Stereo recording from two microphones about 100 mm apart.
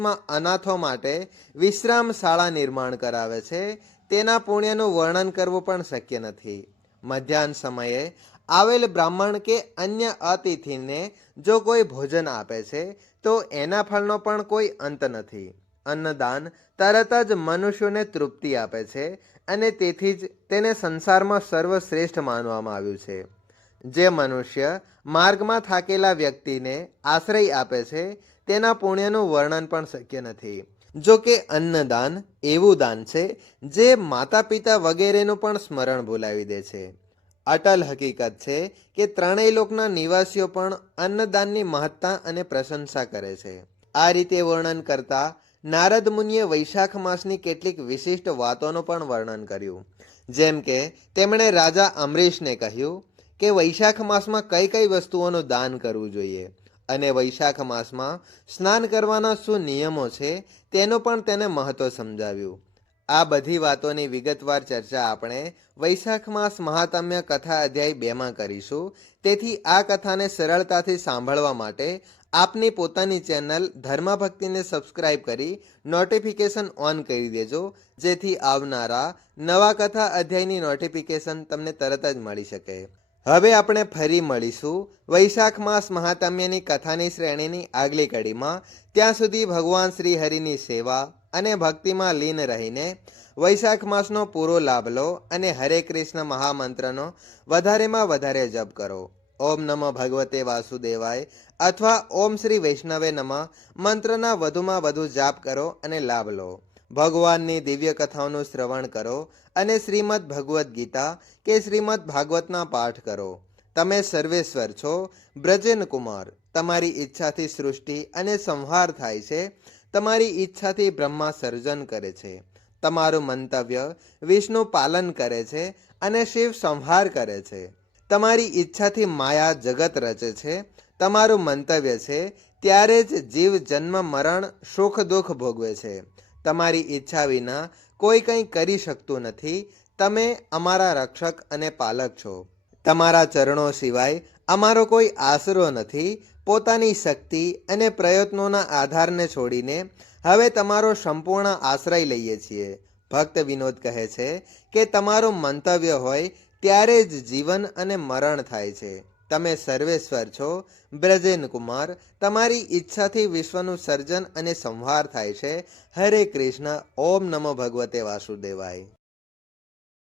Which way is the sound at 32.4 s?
65° left (ahead or behind).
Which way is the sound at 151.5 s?
35° left (ahead or behind).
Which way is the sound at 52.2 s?
65° left (ahead or behind).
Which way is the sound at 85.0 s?
25° left (ahead or behind).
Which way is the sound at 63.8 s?
30° left (ahead or behind).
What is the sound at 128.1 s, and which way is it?
Speech, 30° left (ahead or behind).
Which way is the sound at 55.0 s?
25° left (ahead or behind).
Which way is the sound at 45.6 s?
40° left (ahead or behind).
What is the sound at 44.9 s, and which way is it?
A man's voice, 30° left (ahead or behind).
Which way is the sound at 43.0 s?
35° left (ahead or behind).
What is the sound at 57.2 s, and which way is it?
A man's voice, 35° left (ahead or behind).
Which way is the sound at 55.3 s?
40° left (ahead or behind).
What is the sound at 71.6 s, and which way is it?
Speech, 45° left (ahead or behind).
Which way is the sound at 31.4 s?
30° left (ahead or behind).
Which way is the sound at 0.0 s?
25° left (ahead or behind).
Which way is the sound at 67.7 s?
40° left (ahead or behind).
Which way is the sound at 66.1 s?
25° left (ahead or behind).